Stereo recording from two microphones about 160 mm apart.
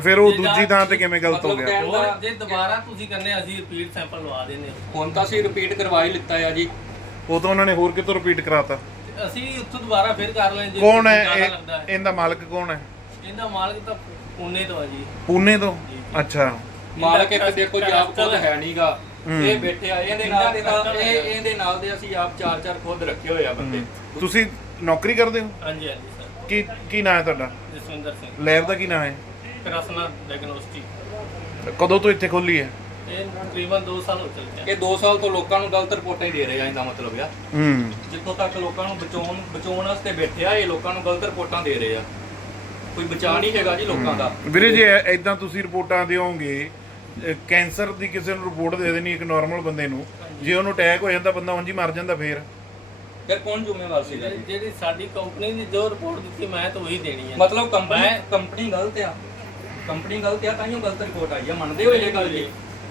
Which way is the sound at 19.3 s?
15° left (ahead or behind).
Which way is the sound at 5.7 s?
35° left (ahead or behind).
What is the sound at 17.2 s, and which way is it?
Speech, 50° left (ahead or behind).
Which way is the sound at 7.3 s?
20° left (ahead or behind).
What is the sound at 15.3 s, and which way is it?
A man's voice, 15° left (ahead or behind).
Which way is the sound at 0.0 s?
15° left (ahead or behind).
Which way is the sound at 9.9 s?
5° left (ahead or behind).